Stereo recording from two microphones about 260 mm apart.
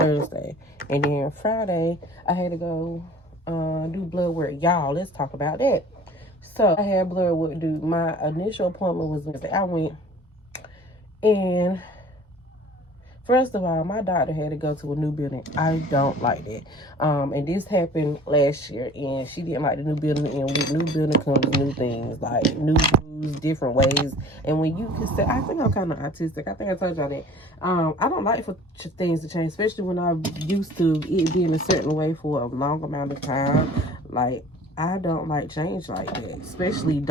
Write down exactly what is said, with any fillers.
Thursday. And then Friday, I had to go uh, do blood work. Y'all, let's talk about that. So, I had blood work due. My initial appointment was Wednesday. I went, and first of all, my doctor had to go to a new building. I don't like that. Um, and this happened last year, and she didn't like the new building. And with new building comes new things, like new rules, different ways. And when you can say, I think I'm kind of autistic. I think I told y'all that. Um, I don't like for things to change, especially when I'm used to it being a certain way for a long amount of time. Like, I don't like change like that, especially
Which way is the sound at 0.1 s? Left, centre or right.
Centre.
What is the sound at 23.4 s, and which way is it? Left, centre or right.
Speech, centre.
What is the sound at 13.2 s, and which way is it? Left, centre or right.
Speech, centre.